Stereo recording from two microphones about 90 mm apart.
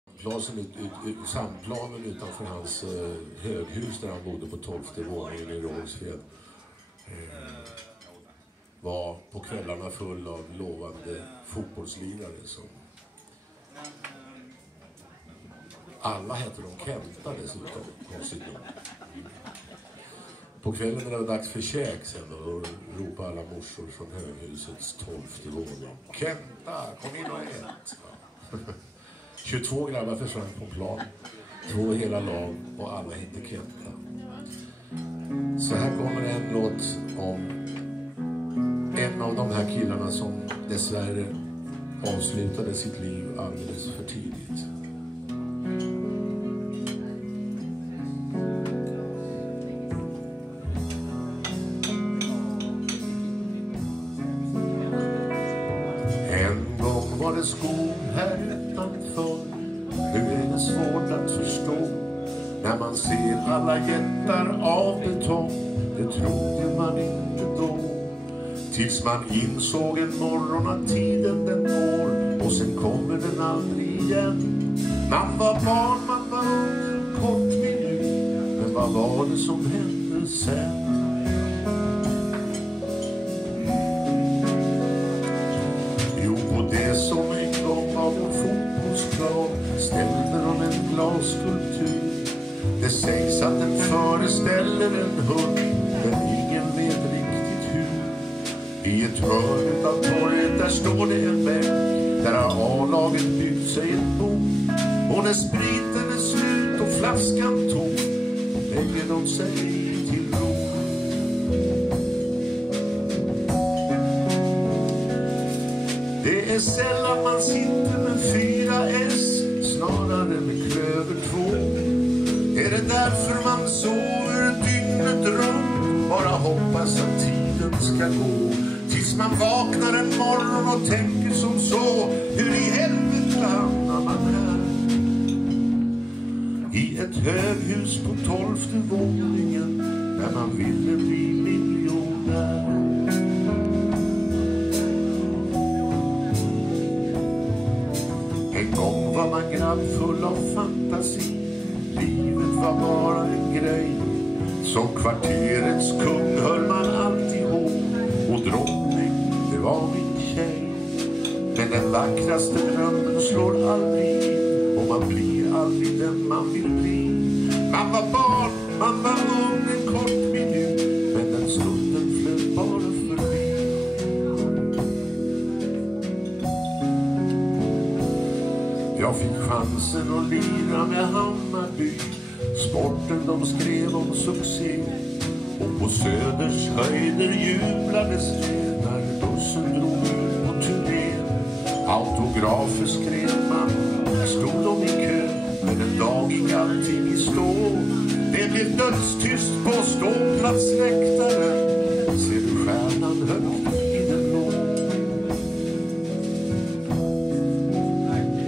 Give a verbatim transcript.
Glasen ut, ut, ut, sandplanen utanför hans eh, höghus där han bodde på tolfte våningen i Rågsved eh, var på kvällarna full av lovande fotbollslirare som alla hette de Kenta dessutom, konstigt nog. På kvällen när det var dags för käk sen då, då ropade alla morsor från höghusets tolfte våning: Kenta, kom in och ät! tjugotvå grabbar försvann på plan, två hela lag och alla hette Kenta. Så här kommer en låt om en av de här killarna som dessvärre avslutade sitt liv alldeles för tidigt. En gång var det skog här utanför. Nu är det svårt att förstå när man ser alla jättar av betong. Det trodde man inte då, tills man insåg en morgon att tiden den går och sen kommer den aldrig igen. Man var barn, man var en kort minut, men vad var det som hände sen? Jo, det som en gång var vår fotbollsplan ställde de en glasskulptur. Det sägs att den föreställer en hund, men ingen vet riktigt hur. I ett hörn av torget där står det en bänk, där har A-laget byggt sig ett bo. Och när spriten är slut och flaskan tom, lägger de sig till ro. Det är sällan man sitter med fyra S, snarare med klöver två. Är det därför man sover dygnet runt, bara hoppas att tiden ska gå, tills man vaknar en morgon och tänker som så: hur i helvete hamnar man här? I ett höghus på tolfte våningen, där man ville bli miljonär. En gång var man grabb full av fantasi. Livet var bara en grej. Som kvarterets kung höll man alltid ihåg, och drottning, det var min tjej. Men den vackraste drömmen slår aldrig in, och man blir aldrig den man vill bli. Man var barn, man var ung en kort minut, men den stunden flöt bara förbi. Jag fick chansen att lira med Hammarby. Sporten de skrev om succé, och på Söders höjder jublades det när bussen drog ut på turné. Autografer skrev man, stod de i kö, men en dag gick allting i stå. Det blev dödstyst på ståplatsläktaren. Ser du stjärnan högt i den blå?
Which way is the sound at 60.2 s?
10° left (ahead or behind).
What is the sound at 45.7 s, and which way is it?
Music, 30° left (ahead or behind).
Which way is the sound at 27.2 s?
10° left (ahead or behind).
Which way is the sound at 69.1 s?
20° right (ahead or behind).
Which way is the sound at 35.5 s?
20° left (ahead or behind).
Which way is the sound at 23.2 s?
15° left (ahead or behind).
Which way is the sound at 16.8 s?
10° left (ahead or behind).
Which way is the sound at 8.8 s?
15° left (ahead or behind).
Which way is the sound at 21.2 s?
15° left (ahead or behind).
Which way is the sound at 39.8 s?
15° left (ahead or behind).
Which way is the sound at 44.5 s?
5° left (ahead or behind).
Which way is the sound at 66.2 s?
10° left (ahead or behind).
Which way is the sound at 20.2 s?
15° left (ahead or behind).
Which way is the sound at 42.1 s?
15° left (ahead or behind).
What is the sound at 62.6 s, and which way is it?
Music, 15° left (ahead or behind).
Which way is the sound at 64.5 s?
15° left (ahead or behind).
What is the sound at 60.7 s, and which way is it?
Speech, 5° left (ahead or behind).